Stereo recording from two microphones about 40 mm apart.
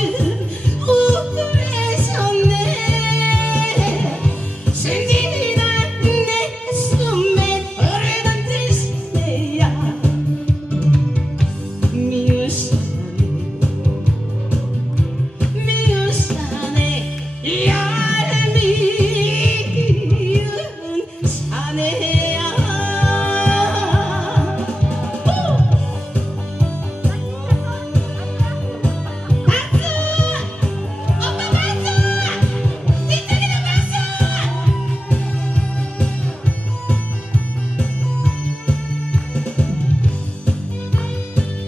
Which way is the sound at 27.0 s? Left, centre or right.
Right.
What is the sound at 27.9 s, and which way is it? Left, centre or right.
Music, left.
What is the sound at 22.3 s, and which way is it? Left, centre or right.
Music, left.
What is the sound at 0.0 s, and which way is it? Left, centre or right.
Music, left.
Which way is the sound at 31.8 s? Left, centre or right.
Left.